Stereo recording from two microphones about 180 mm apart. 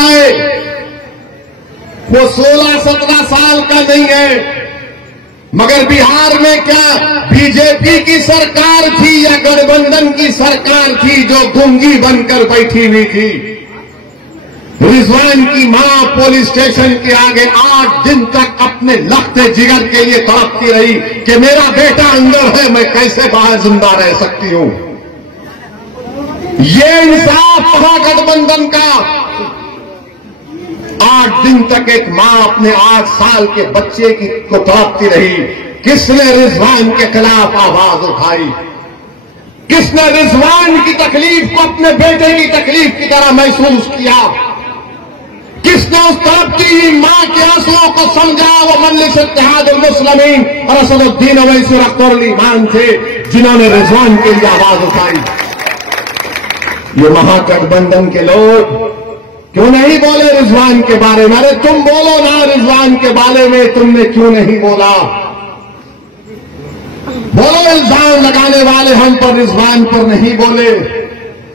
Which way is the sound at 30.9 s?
50° left (ahead or behind).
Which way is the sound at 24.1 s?
25° left (ahead or behind).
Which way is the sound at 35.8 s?
55° left (ahead or behind).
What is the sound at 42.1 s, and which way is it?
A man's voice, 55° left (ahead or behind).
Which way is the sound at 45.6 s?
55° left (ahead or behind).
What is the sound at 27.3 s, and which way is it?
A man's voice, 50° left (ahead or behind).